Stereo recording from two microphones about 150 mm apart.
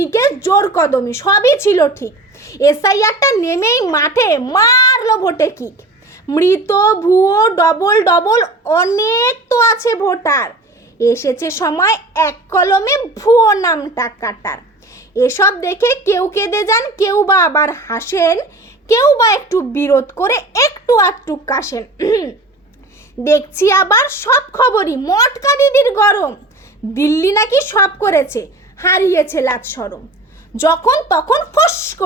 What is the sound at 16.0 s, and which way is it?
A child's voice, 15° left (ahead or behind).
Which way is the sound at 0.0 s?
15° left (ahead or behind).